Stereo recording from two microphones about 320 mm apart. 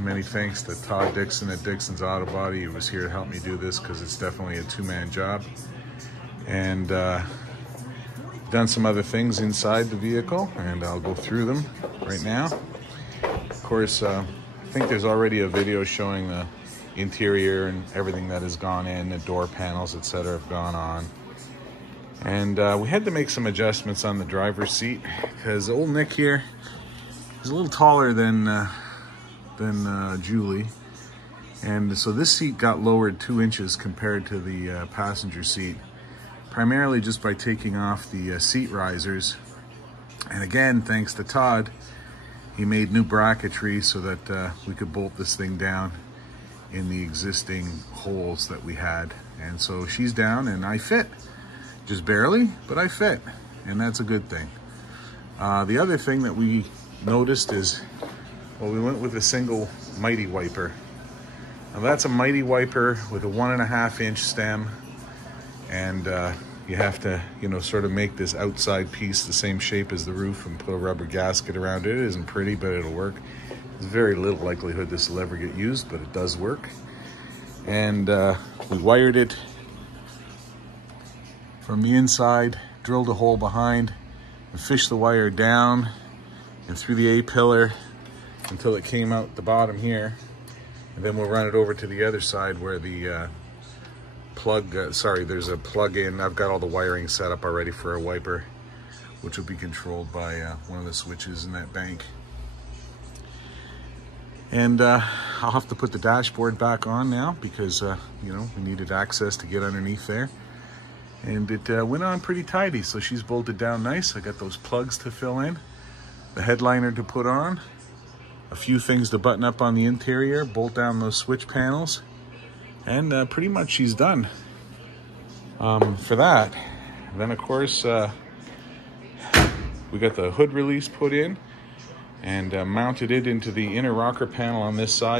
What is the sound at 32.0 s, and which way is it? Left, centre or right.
Speech, centre.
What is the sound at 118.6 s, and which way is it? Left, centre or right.
Speech, right.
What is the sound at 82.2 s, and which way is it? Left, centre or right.
Speech, centre.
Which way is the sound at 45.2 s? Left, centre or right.
Centre.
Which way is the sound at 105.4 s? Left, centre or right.
Centre.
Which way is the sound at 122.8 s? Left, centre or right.
Right.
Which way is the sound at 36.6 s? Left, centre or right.
Centre.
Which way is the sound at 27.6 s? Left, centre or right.
Centre.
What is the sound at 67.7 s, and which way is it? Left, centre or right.
Speech, centre.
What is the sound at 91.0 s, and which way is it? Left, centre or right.
Speech, centre.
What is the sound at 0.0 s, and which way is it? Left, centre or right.
Speech, centre.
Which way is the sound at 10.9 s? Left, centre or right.
Centre.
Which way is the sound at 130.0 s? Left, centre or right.
Centre.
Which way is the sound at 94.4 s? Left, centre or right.
Centre.